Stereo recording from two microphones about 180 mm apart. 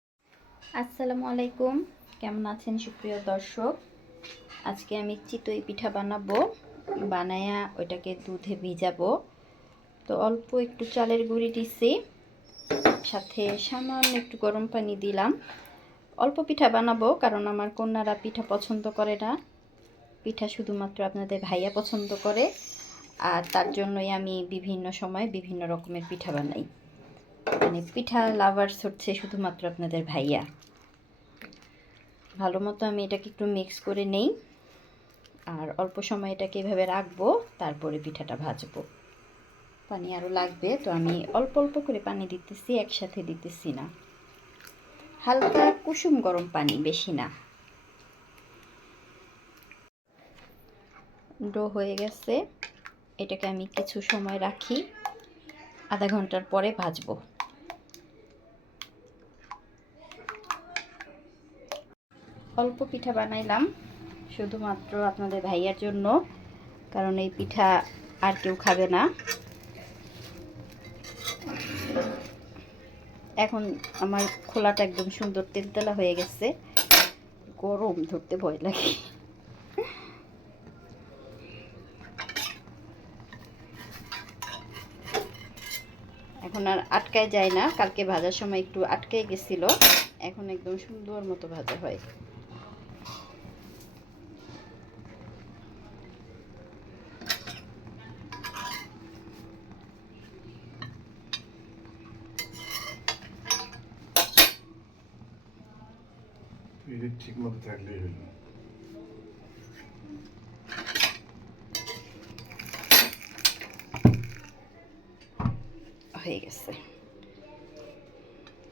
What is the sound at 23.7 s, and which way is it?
Speech, 10° left (ahead or behind).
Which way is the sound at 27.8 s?
10° left (ahead or behind).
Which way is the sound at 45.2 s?
15° left (ahead or behind).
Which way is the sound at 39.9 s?
25° left (ahead or behind).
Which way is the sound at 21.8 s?
20° left (ahead or behind).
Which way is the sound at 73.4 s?
5° left (ahead or behind).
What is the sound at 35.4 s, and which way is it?
Speech, 5° left (ahead or behind).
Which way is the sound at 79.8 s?
10° left (ahead or behind).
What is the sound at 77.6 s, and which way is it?
A woman's voice, 10° left (ahead or behind).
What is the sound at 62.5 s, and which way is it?
Speech, 15° left (ahead or behind).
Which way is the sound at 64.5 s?
Centre (ahead or behind).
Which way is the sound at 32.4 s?
5° left (ahead or behind).